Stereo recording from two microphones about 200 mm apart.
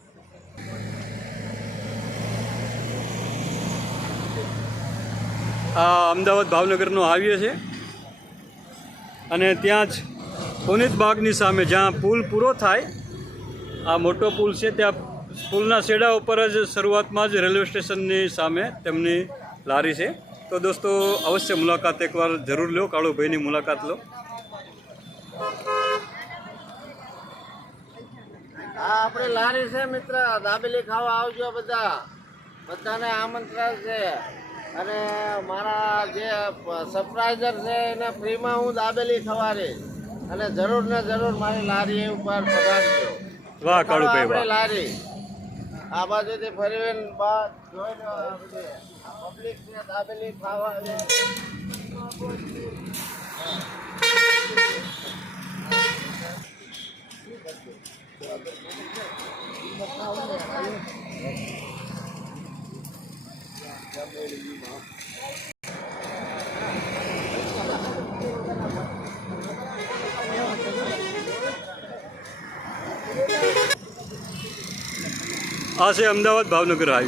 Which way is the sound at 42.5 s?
55° right (ahead or behind).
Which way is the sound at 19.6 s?
Centre (ahead or behind).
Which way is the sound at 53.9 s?
Centre (ahead or behind).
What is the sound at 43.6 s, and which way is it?
A man's voice, 5° left (ahead or behind).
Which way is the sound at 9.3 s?
Centre (ahead or behind).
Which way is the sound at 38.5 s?
5° left (ahead or behind).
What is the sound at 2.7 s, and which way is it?
Vehicle, 40° right (ahead or behind).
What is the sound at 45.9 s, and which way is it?
A man's voice, centre (ahead or behind).